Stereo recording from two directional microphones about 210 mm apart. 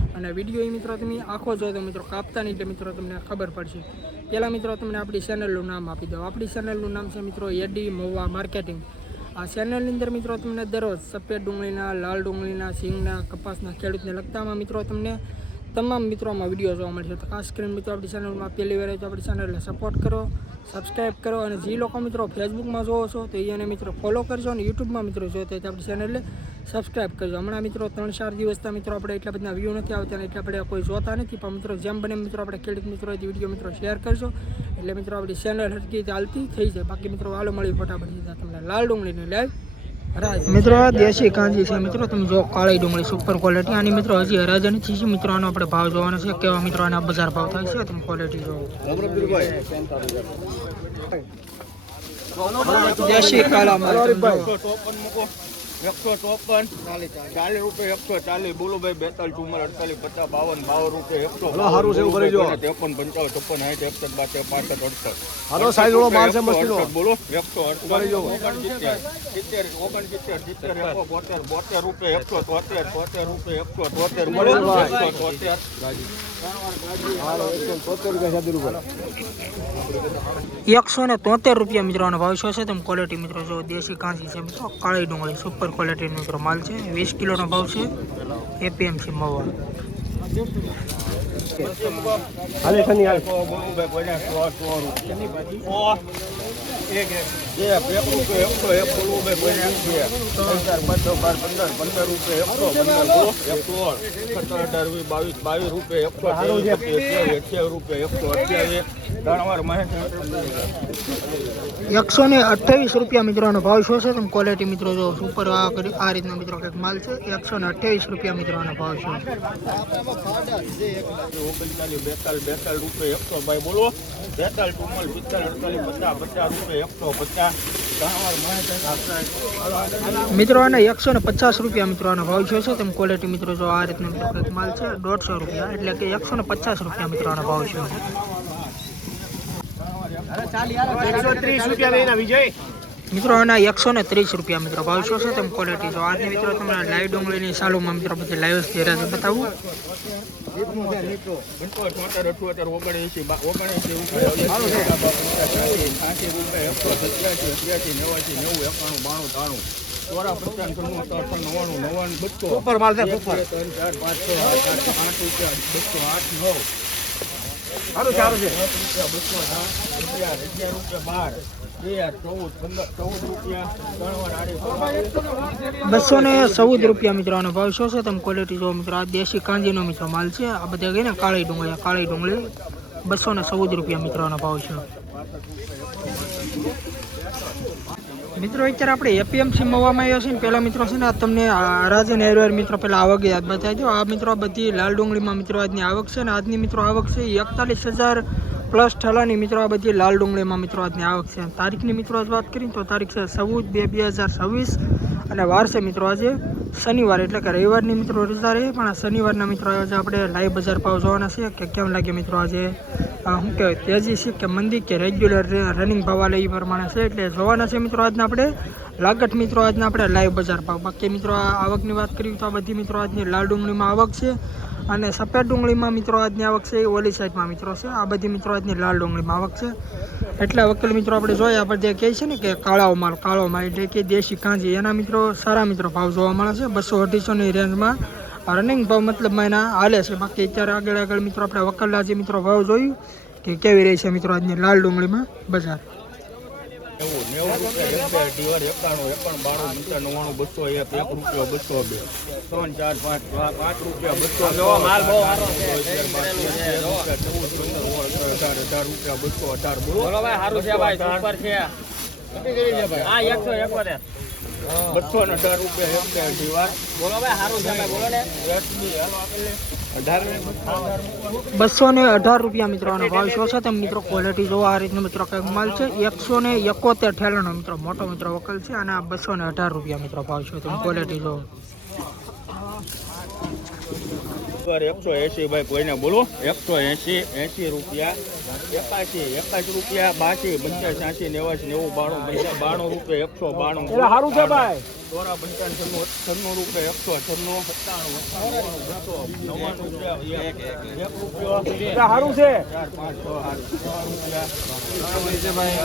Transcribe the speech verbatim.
અને વિડીયો એ મિત્રો તમે આખો જો તો મિત્રો કાપતા નહીં એટલે મિત્રો તમને ખબર પડશે. પહેલાં મિત્રો તમને આપણી ચેનલનું નામ આપી દો. આપણી ચેનલનું નામ છે મિત્રો એડી મહુવા માર્કેટિંગ. આ ચેનલની અંદર મિત્રો તમને દરરોજ સફેદ ડુંગળીના, લાલ ડુંગળીના, સિંગના, કપાસના, ખેડૂતને લગતામાં મિત્રો તમને તમામ મિત્રોમાં વિડીયો જોવા મળશે. તો ખાસ કરીને મિત્રો આપણી ચેનલમાં પહેલી વાર તો આપણી ચેનલને સપોર્ટ કરો, સબસ્ક્રાઈબ કરો. અને જે લોકો મિત્રો ફેસબુકમાં જોવો છો તો એને મિત્રો ફોલો કરજો, અને યુટ્યુબમાં મિત્રો જોતો હોય તો આપણી ચેનલને સબસ્ક્રાઈબ કરજો. હમણાં મિત્રો ત્રણ ચાર દિવસના મિત્રો આપણે એટલા બધા વ્યૂ નથી આવતા અને એટલે આપણે કોઈ જોતા નથી, પણ મિત્રો જેમ બને મિત્રો આપણે ખેડૂત મિત્રો વિડીયો મિત્રો શેર કરજો એટલે મિત્રો આપણી ચેનલ હરકી ચાલતી થઈ જાય. બાકી મિત્રો હાલો મળી ફટાફટ તમને લાલ ડુંગળીની લાઈવ મિત્રો દેશી કાંજી છે મિત્રો. તમે જો કાળી ડુંગળી સુપર ક્વોલિટી. આની મિત્રો હજી હરાજા નથી છે મિત્રો. આનો આપણે ભાવ જોવાનો છે કેવા મિત્રો આના બજાર ભાવ થાય છે. તમે ક્વોલિટી જોવો. દેશી કાળા માલ એકસો ચોપન ચાલીસ રૂપિયા, એકસો ચાલીસ બોલો ભાઈ, બેતાલીસ ચુમ્માલીસ અડતાલીસ પચાસ બાવન બાવન રૂપિયા, એકસો સારું છે ત્રેપન પંચાવન છપ્પન સાઠ એકસઠ બાસઠ પાસઠ અડસઠ બોલો એકસો સિત્તેર ઓગણસિત્તેર સિત્તેર એકસો બોતેર બોતેર રૂપિયા, એકસો તોતેર તોતેર રૂપિયા, એકસો તોતેર એકસો ને તોતેર રૂપિયા મિત્રોનો ભાવ છે. તમે ક્વોલિટી મિત્રો જો દેશી કાંસી છે મિત્રો, કાળી ડુંગળી સુપર ક્વોલિટીનો મિત્રો માલ છે. વીસ કિલોનો ભાવ છે. એપીએમસી મહુવા. બાવીસ બાવીસ રૂપિયા, એકસો અઠ્યાવીસ રૂપિયા, એકસો અઠ્યાવીસ એકસો ને અઠ્યાવીસ રૂપિયા મિત્રોનો ભાવ શું છે. તમે ક્વોલિટી મિત્રો જો સુપર આ આ રીતનો મિત્રો કંઈક માલ છે. એકસો ને અઠ્યાવીસ રૂપિયા મિત્રોનો ભાવ છે. ઓગણચાલીસ બેતાલીસ બેતાલીસ રૂપિયા, એકસો ભાઈ બોલો બેતાલીસ ચુમ્માલીસ પિસ્તાલીસ અડતાલીસ પચાસ પચાસ રૂપિયા, એકસો પચાસ મિત્રો. અને એકસો ને પચાસ રૂપિયા મિત્રોનો ભાવ છે. તમે ક્વોલિટી મિત્રો જો આ રીતનો મિત્રો કંઈક માલ છે. દોઢસો રૂપિયા એટલે કે એકસો ને પચાસ રૂપિયા મિત્રોનો ભાવ છે. મિત્રો આના એકસો ને ત્રીસ રૂપિયા મિત્રો ભાવ શું છે. તમે ક્વોલિટી જો આજની મિત્રો તમને લાઈવ ડુંગળીની ચાલુમાં મિત્રો બધી લાઈવ ધીરે બતાવું. ચોરા પચાસ નવ્વાણું નવ્વાણું બસો ઉપર માલ છે. ચાર પાંચ છ આઠ આઠ રૂપિયા બસો આઠ નવ સારું સારું છે. બસો અગિયાર અગિયાર રૂપિયા બાર બસો ને ચૌદ રૂપિયા મિત્રો આનો ભાવ શું છે? તમે ક્વોલિટી જો મિત્રો, આ દેશી કાંજીનો મિત્રો માલ છે. આ બધા કઈ ને કાળી ડુંગળી, કાળી ડુંગળી બસો ને ચૌદ રૂપિયા મિત્રો આનો ભાવ છે. મિત્રો અત્યારે આપણે એપીએમસી મવામાં આવ્યો છે ને. પેલા મિત્રો છે ને આ તમને રાજન એરવેર મિત્રો પેલા આવક યાદ બતાવી દો. આ મિત્રો બધી લાલ ડુંગળીમાં મિત્રો આજની આવક છે ને. આજની મિત્રો આવક છે એકતાલીસ હજાર પ્લસ ઠલાની મિત્રો. આ બધી લાલ ડુંગળીમાં મિત્રો આજની આવક છે. તારીખની મિત્રો આજ વાત કરીએ તો તારીખ છે ચૌદ બે બે હજાર છવ્વીસ અને વાર છે મિત્રો આજે શનિવાર, એટલે કે રવિવારની મિત્રો રજા રહે. પણ આ શનિવારના મિત્રો આજે આપણે લાઈવ બજાર ભાવ જોવાના છે કે કેમ લાગે મિત્રો આજે શું કહેવાય તેજી છે કે મંદી કે રેગ્યુલર રનિંગ ભાવ આલે એ પ્રમાણે છે. એટલે જોવાના છે મિત્રો આજના આપણે લાગત મિત્રો આજના આપણે લાઈવ બજાર ભાવ. બાકી મિત્રો આ આવકની વાત કરીએ તો આ બધી મિત્રો આજની લાલ ડુંગળીમાં આવક છે અને સફેદ ડુંગળીમાં મિત્રો આજની આવક છે એ ઓલી સાઈડમાં મિત્રો છે. આ બધી મિત્રો આજની લાલ ડુંગળીમાં આવક છે. એટલે વકીલ મિત્રો આપણે જોઈએ આપણે જે કહે છે ને કે કાળાઓ માલ, કાળો માલ એટલે કે દેશી કાંજી, એના મિત્રો સારા મિત્રો ભાવ જોવા મળે છે. બસો અઢીસોની રેન્જમાં રનિંગ ભાવ મતલબમાં એના હાલે છે. બાકી અત્યારે આગળ આગળ મિત્રો આપણે વકલના જે મિત્રો ભાવ જોયું કે કેવી રહી છે મિત્રો આજની લાલ ડુંગળીમાં બજાર. નેવું રૂપિયા એકાણું એકાણું બાણું પંચાણું નવ્વાણું બસો એક એક રૂપિયો બસો બે ત્રણ ચાર પાંચ પાંચ રૂપિયા બસો માલ બહુ ચૌદ પંદર અઢાર અઢાર રૂપિયા બસો અઢાર બોલો ભાઈ સારું છે ભાઈ સુપર છે હા એકસો એકોતેર બસો ને અઢાર રૂપિયા એક અઢી વાર બોલો ભાઈ સારું છે બોલો ને બસો ને અઢાર રૂપિયા મિત્રો આનો ભાવ શું છે? તમે મિત્રો ક્વોલિટી જોવો આ રીતનો મિત્રો કંઈક માલ છે. એકસો ને એકોતેર ઠેલાનો મિત્રો મોટો મિત્રો વકલ છે અને આ બસો ને અઢાર રૂપિયા મિત્રો ભાવ છે. તમે ક્વોલિટી જોવો. એકસો એસી ભાઈ કોઈને બોલો એકસો એસી એસી રૂપિયા એકાશી એકાશી રૂપિયા બાસી પંચાસી છ્યાસી નેવાસી નેવું બાણું બાણું રૂપિયા એકસો બાણું સારું છે ભાઈ. ચોરા પંચાવન છન્નું છન્નું રૂપિયા એકસો છન્નું સત્તાણું નવ્વાણું રૂપિયા એક રૂપિયો સારું છે ચાર પાંચ છ રૂપિયા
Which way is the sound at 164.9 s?
45° left (ahead or behind).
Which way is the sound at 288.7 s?
45° left (ahead or behind).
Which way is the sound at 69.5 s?
45° left (ahead or behind).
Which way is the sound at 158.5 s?
Centre (ahead or behind).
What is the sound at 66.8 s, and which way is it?
Speech, 45° left (ahead or behind).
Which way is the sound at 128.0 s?
Centre (ahead or behind).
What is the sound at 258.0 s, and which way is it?
Speech, 45° left (ahead or behind).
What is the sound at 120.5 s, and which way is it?
Speech, 45° left (ahead or behind).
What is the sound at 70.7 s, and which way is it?
Speech, 40° left (ahead or behind).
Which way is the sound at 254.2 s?
Centre (ahead or behind).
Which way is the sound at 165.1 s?
Centre (ahead or behind).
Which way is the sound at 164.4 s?
45° left (ahead or behind).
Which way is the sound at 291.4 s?
40° left (ahead or behind).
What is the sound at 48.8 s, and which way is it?
Speech, 45° left (ahead or behind).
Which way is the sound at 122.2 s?
30° left (ahead or behind).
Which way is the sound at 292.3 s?
30° left (ahead or behind).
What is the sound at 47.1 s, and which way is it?
Speech, 5° left (ahead or behind).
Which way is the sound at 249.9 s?
40° left (ahead or behind).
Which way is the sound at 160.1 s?
25° left (ahead or behind).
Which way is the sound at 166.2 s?
Centre (ahead or behind).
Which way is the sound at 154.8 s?
45° left (ahead or behind).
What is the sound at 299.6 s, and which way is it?
Speech, 30° left (ahead or behind).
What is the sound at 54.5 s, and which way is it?
Speech, 50° left (ahead or behind).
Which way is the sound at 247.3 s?
45° left (ahead or behind).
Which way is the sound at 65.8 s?
Centre (ahead or behind).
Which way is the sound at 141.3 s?
20° left (ahead or behind).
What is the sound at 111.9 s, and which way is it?
Speech, 10° left (ahead or behind).